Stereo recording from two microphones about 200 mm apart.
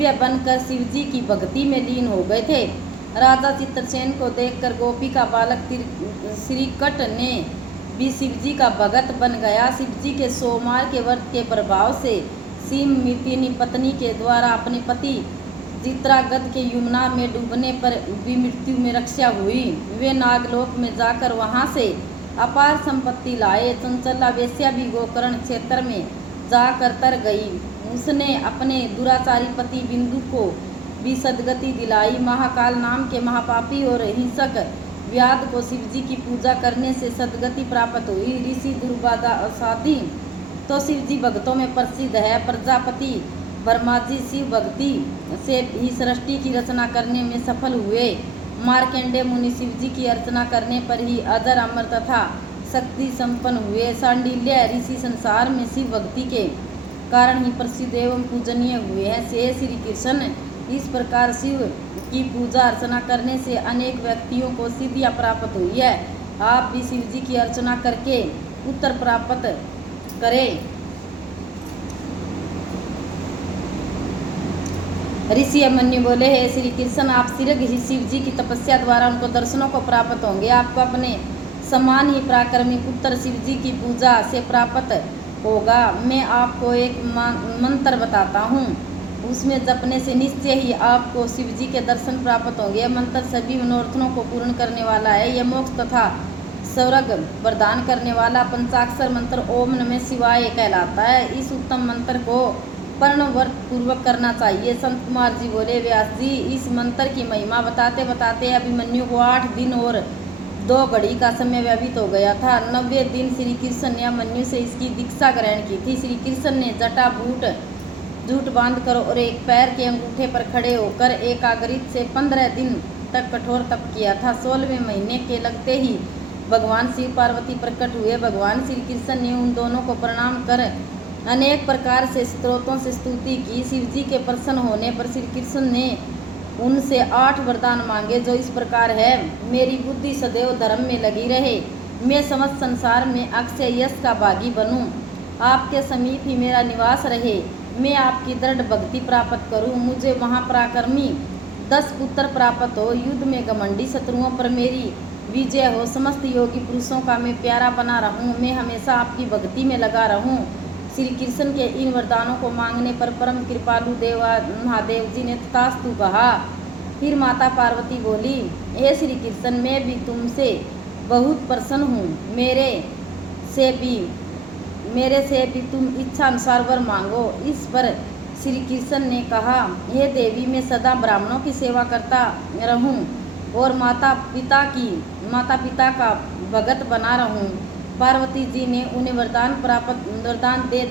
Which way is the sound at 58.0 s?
20° left (ahead or behind).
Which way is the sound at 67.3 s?
20° left (ahead or behind).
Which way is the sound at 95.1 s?
20° left (ahead or behind).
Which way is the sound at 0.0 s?
20° left (ahead or behind).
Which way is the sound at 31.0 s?
20° left (ahead or behind).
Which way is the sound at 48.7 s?
20° left (ahead or behind).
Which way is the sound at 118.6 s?
20° left (ahead or behind).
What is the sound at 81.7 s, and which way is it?
A woman's voice, 20° left (ahead or behind).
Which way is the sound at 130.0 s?
20° left (ahead or behind).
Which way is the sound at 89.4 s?
20° left (ahead or behind).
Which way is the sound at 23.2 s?
20° left (ahead or behind).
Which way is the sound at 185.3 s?
20° left (ahead or behind).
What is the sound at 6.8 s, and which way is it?
A woman's voice, 20° left (ahead or behind).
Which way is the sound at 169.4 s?
20° left (ahead or behind).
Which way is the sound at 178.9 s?
20° left (ahead or behind).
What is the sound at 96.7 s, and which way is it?
A woman's voice, 20° left (ahead or behind).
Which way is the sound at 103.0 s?
20° left (ahead or behind).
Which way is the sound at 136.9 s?
20° left (ahead or behind).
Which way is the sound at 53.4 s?
20° left (ahead or behind).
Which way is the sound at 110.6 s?
25° left (ahead or behind).